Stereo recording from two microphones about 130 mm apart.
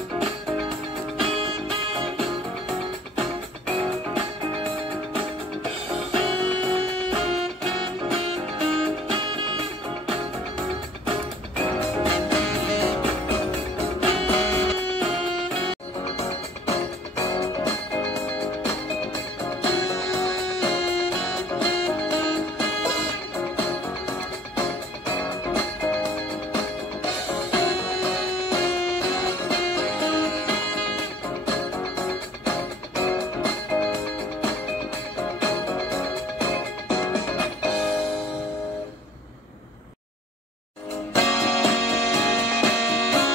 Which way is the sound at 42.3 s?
20° left (ahead or behind).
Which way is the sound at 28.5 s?
20° left (ahead or behind).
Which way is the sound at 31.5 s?
15° left (ahead or behind).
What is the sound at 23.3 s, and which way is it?
Music, 15° left (ahead or behind).